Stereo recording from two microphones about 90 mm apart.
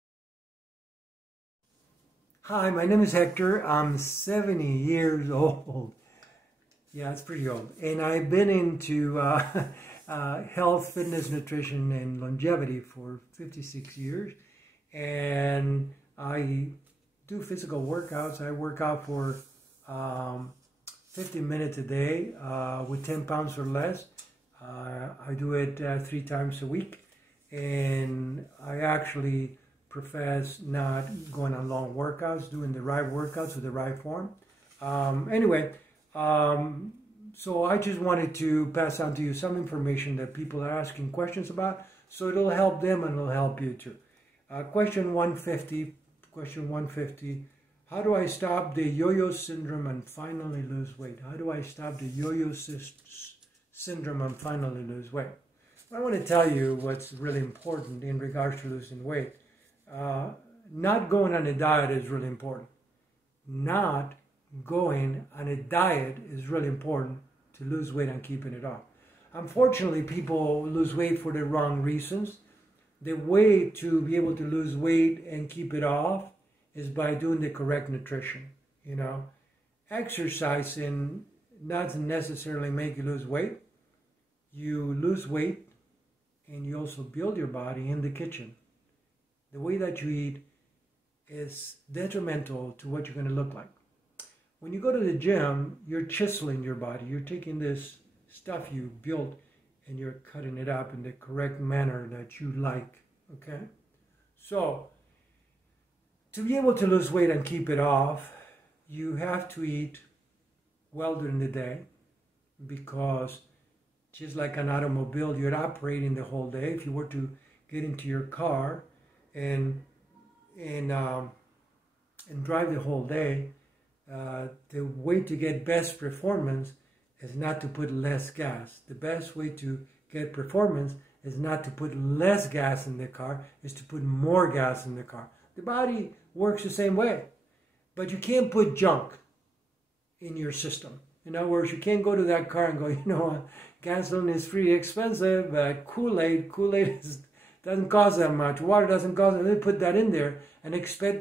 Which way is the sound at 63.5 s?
25° left (ahead or behind).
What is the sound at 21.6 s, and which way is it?
Speech, 30° left (ahead or behind).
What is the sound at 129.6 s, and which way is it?
A man's voice, 20° left (ahead or behind).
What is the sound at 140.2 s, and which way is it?
A man's voice, 25° left (ahead or behind).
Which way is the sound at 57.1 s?
25° left (ahead or behind).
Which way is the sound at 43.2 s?
20° left (ahead or behind).